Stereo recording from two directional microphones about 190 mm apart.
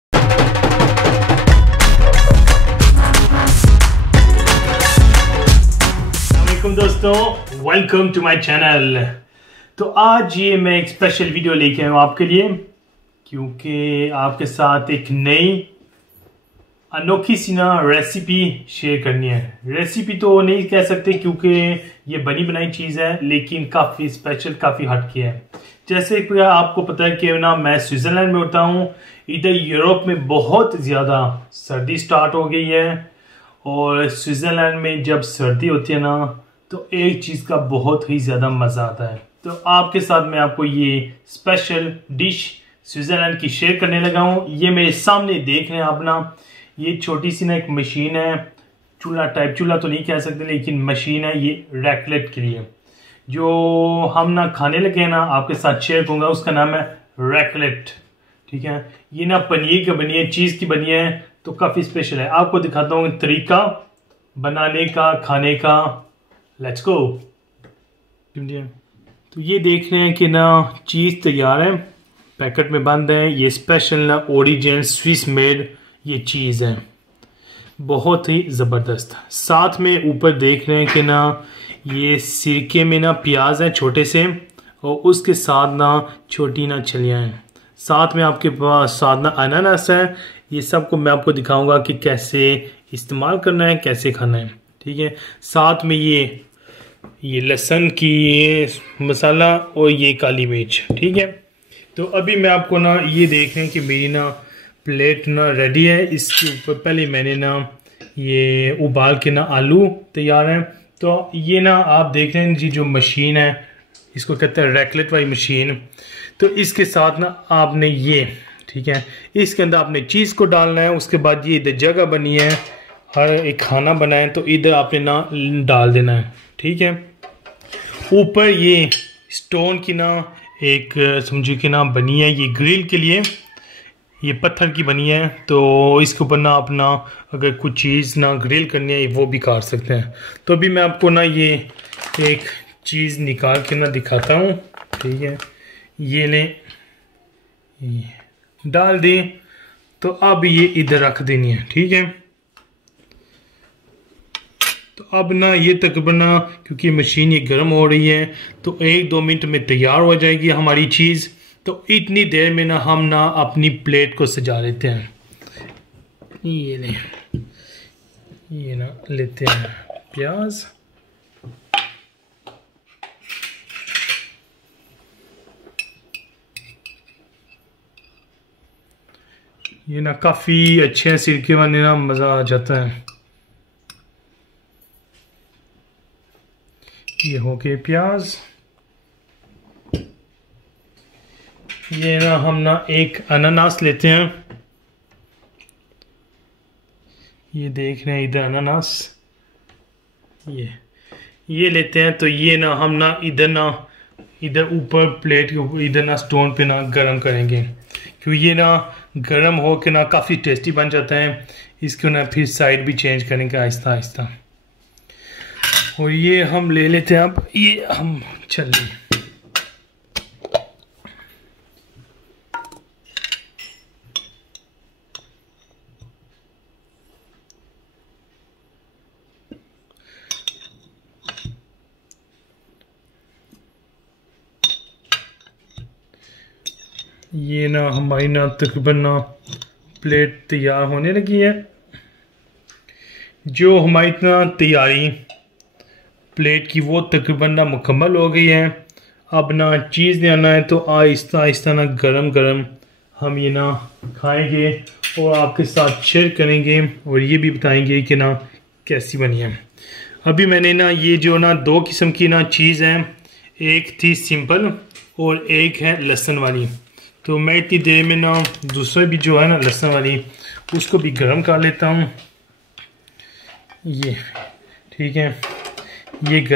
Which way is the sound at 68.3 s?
35° left (ahead or behind).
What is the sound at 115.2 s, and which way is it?
Speech, 60° left (ahead or behind).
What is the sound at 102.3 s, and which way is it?
Speech, 45° left (ahead or behind).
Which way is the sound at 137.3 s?
45° left (ahead or behind).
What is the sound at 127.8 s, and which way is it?
Cutlery, 45° left (ahead or behind).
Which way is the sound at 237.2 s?
65° left (ahead or behind).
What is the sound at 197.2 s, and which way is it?
Speech, 55° left (ahead or behind).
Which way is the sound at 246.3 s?
55° left (ahead or behind).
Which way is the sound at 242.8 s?
60° left (ahead or behind).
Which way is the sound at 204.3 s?
50° left (ahead or behind).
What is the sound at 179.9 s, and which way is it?
Speech, 70° left (ahead or behind).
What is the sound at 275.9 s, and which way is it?
Tick-tock, 60° left (ahead or behind).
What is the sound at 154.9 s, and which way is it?
Speech, 55° left (ahead or behind).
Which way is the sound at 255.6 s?
55° left (ahead or behind).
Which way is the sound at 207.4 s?
55° left (ahead or behind).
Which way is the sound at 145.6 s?
60° left (ahead or behind).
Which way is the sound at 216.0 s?
65° left (ahead or behind).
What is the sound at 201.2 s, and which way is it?
Speech, 40° left (ahead or behind).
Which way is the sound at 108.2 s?
55° left (ahead or behind).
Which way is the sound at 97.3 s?
40° left (ahead or behind).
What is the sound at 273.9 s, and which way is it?
Speech, 65° left (ahead or behind).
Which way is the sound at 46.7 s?
10° left (ahead or behind).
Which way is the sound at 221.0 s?
60° left (ahead or behind).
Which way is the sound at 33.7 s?
Centre (ahead or behind).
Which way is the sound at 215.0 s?
65° left (ahead or behind).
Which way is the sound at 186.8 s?
65° left (ahead or behind).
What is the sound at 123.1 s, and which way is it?
Speech, 45° left (ahead or behind).